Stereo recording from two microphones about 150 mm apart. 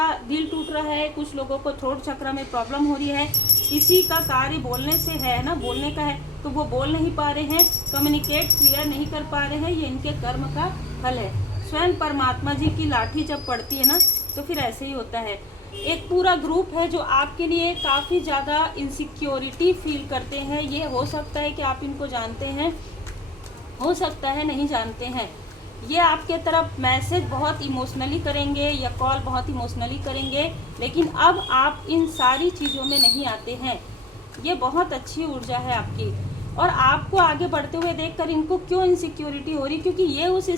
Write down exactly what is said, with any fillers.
दिल टूट रहा है, कुछ लोगों को थ्रोट चक्र में प्रॉब्लम हो रही है, किसी का कार्य बोलने से है ना, बोलने का है तो वो बोल नहीं पा रहे हैं, कम्युनिकेट क्लियर नहीं कर पा रहे हैं, ये इनके कर्म का फल है। स्वयं परमात्मा जी की लाठी जब पड़ती है ना तो फिर ऐसे ही होता है। एक पूरा ग्रुप है जो आपके लिए काफ़ी ज़्यादा इनसिक्योरिटी फील करते हैं। ये हो सकता है कि आप इनको जानते हैं, हो सकता है नहीं जानते हैं। ये आपके तरफ मैसेज बहुत इमोशनली करेंगे या कॉल बहुत इमोशनली करेंगे, लेकिन अब आप इन सारी चीज़ों में नहीं आते हैं। ये बहुत अच्छी ऊर्जा है आपकी, और आपको आगे बढ़ते हुए देखकर इनको क्यों इनसिक्योरिटी हो रही, क्योंकि ये उस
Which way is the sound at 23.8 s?
25° left (ahead or behind).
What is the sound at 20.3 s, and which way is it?
A woman's voice, 25° left (ahead or behind).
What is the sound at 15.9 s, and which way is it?
A woman's voice, 30° left (ahead or behind).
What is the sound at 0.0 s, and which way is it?
A woman's voice, 30° left (ahead or behind).